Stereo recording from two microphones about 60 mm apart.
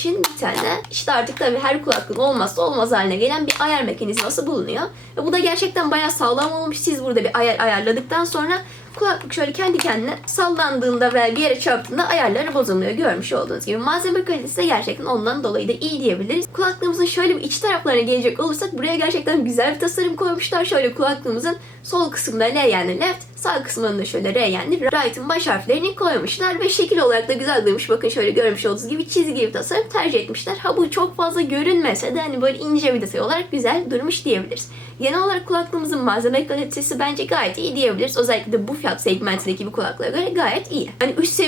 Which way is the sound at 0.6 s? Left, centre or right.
Left.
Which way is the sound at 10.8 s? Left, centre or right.
Centre.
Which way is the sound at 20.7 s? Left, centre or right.
Left.